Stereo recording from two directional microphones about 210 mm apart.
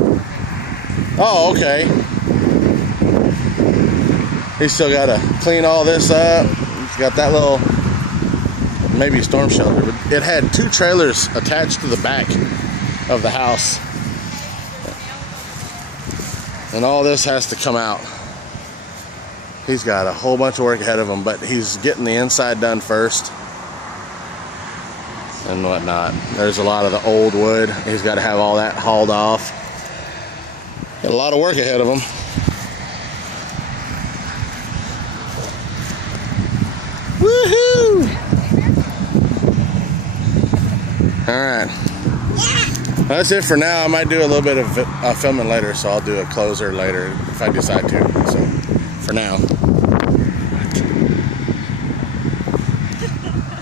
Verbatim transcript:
Oh, okay. He's still got to clean all this up. He's got that little, maybe a storm shelter, but it had two trailers attached to the back of the house. And all this has to come out. He's got a whole bunch of work ahead of him, but he's getting the inside done first and whatnot. There's a lot of the old wood. He's got to have all that hauled off. Got a lot of work ahead of him. Woohoo! Alright. That's it for now. I might do a little bit of uh, filming later, so I'll do a closer later if I decide to. So, for now.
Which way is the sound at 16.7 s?
30° left (ahead or behind).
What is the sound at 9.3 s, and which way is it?
Speech, 20° left (ahead or behind).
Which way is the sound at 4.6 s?
20° left (ahead or behind).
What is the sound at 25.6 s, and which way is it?
Speech, 30° left (ahead or behind).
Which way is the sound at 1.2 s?
25° left (ahead or behind).